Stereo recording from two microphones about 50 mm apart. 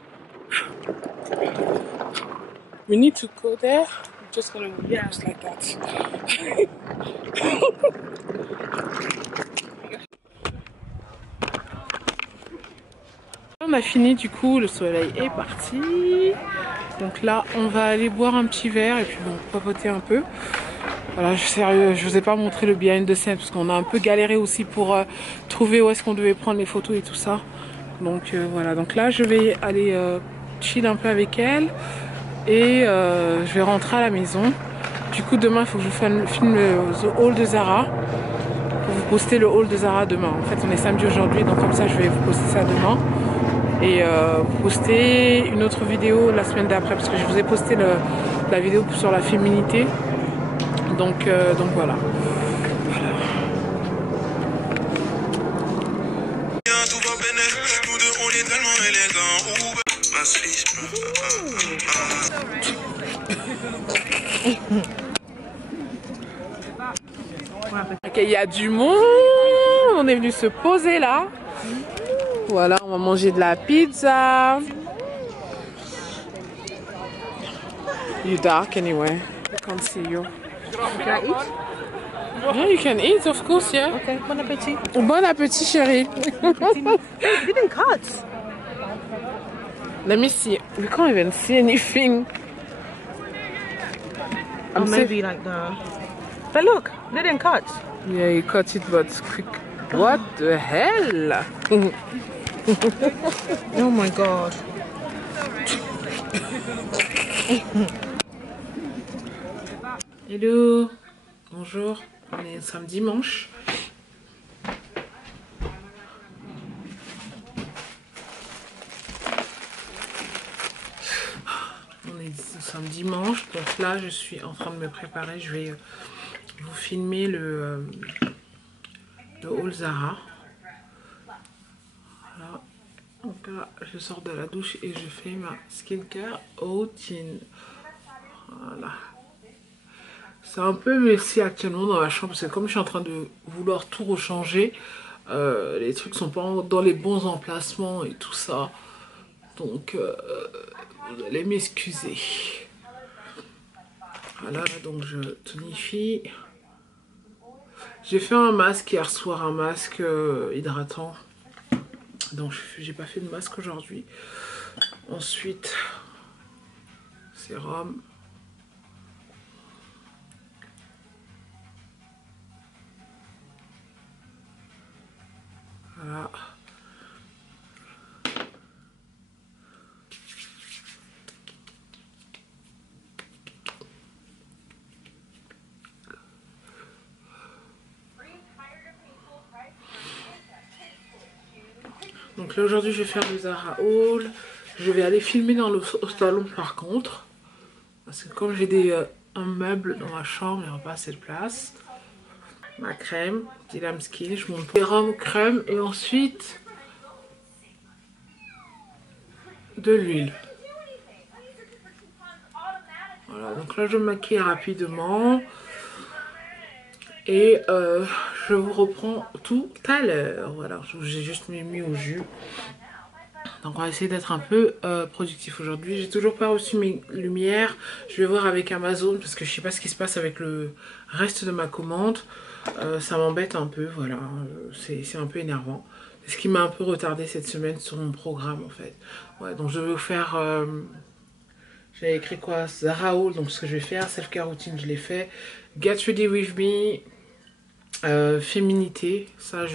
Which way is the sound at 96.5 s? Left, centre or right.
Left.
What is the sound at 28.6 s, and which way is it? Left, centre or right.
Speech, centre.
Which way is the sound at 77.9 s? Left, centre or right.
Centre.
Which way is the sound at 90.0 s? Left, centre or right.
Right.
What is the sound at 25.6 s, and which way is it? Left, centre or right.
Speech, centre.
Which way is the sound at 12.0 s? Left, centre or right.
Right.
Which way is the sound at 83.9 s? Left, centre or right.
Left.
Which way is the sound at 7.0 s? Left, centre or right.
Centre.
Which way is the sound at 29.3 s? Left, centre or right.
Centre.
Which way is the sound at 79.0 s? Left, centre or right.
Left.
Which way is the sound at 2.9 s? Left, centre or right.
Left.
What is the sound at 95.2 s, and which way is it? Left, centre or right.
Speech, centre.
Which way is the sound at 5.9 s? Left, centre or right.
Centre.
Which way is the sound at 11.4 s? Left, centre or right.
Right.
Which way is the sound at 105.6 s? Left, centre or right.
Centre.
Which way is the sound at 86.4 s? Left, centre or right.
Left.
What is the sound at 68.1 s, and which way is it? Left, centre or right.
Speech, centre.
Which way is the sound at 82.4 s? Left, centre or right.
Centre.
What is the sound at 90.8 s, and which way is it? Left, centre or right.
Speech, left.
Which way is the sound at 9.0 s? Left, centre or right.
Right.